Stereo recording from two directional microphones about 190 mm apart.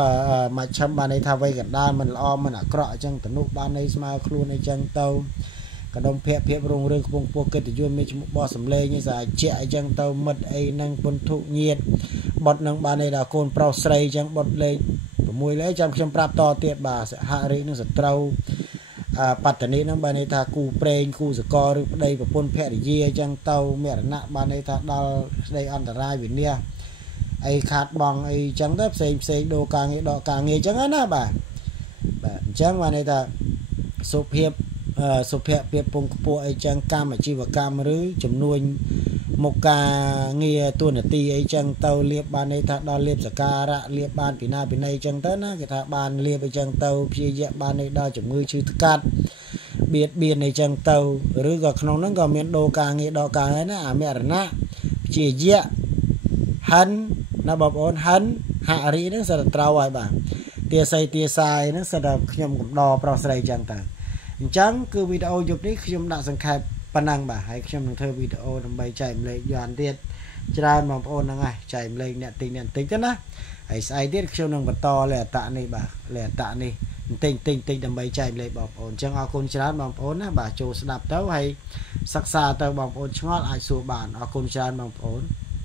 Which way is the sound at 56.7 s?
30° right (ahead or behind).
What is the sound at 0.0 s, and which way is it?
Speech, 25° right (ahead or behind).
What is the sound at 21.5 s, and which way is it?
Speech, 30° right (ahead or behind).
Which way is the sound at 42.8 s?
30° right (ahead or behind).